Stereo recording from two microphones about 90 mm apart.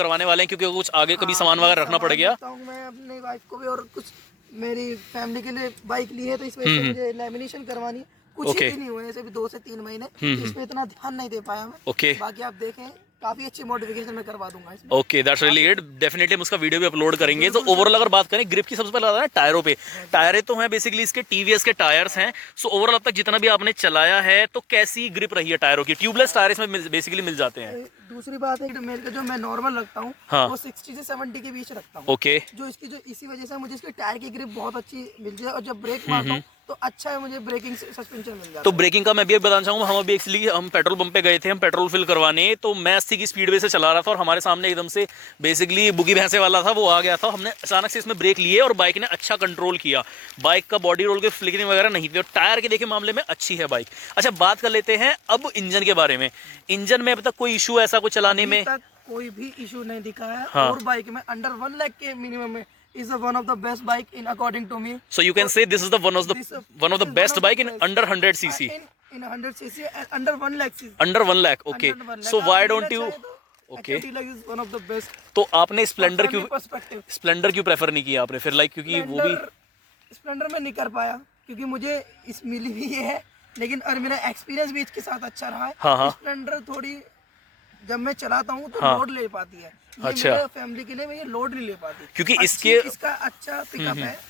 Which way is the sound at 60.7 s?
70° right (ahead or behind).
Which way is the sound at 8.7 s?
30° right (ahead or behind).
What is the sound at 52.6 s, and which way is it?
Speech, 25° right (ahead or behind).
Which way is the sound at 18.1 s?
55° right (ahead or behind).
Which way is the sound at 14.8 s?
65° right (ahead or behind).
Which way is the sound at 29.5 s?
35° right (ahead or behind).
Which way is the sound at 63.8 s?
65° right (ahead or behind).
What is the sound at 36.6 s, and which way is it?
Speech, 55° right (ahead or behind).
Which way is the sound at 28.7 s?
5° right (ahead or behind).